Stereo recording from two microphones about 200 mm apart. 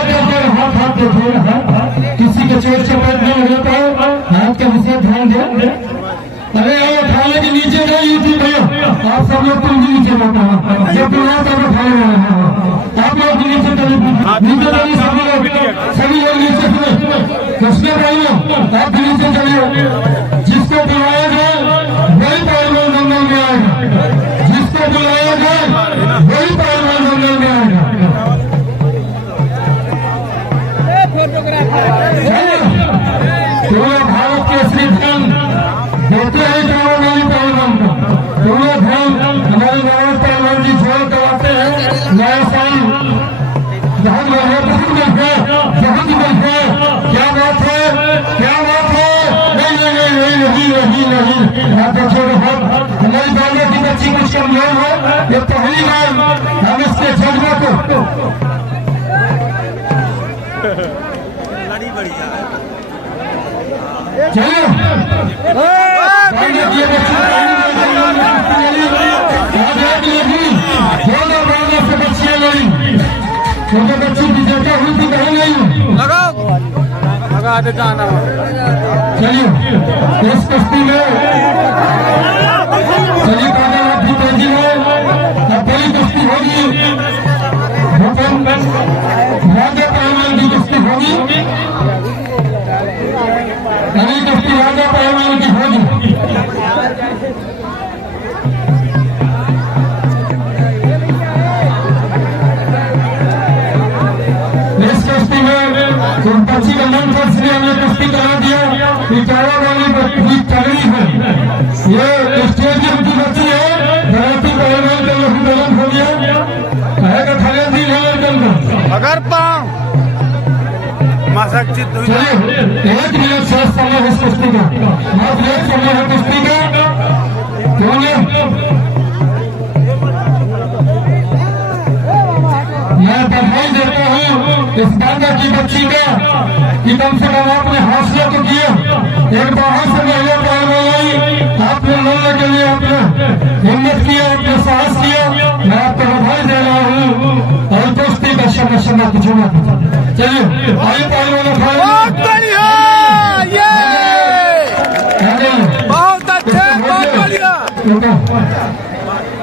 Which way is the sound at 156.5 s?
25° right (ahead or behind).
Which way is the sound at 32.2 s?
55° right (ahead or behind).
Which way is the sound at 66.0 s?
20° right (ahead or behind).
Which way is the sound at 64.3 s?
60° right (ahead or behind).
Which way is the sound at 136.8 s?
60° right (ahead or behind).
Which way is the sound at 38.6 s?
60° right (ahead or behind).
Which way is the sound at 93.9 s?
60° right (ahead or behind).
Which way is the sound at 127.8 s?
60° right (ahead or behind).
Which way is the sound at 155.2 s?
60° right (ahead or behind).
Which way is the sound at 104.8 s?
65° right (ahead or behind).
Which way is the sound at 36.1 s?
60° right (ahead or behind).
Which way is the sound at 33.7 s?
60° right (ahead or behind).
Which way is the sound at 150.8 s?
60° right (ahead or behind).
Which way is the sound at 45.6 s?
60° right (ahead or behind).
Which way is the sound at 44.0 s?
60° right (ahead or behind).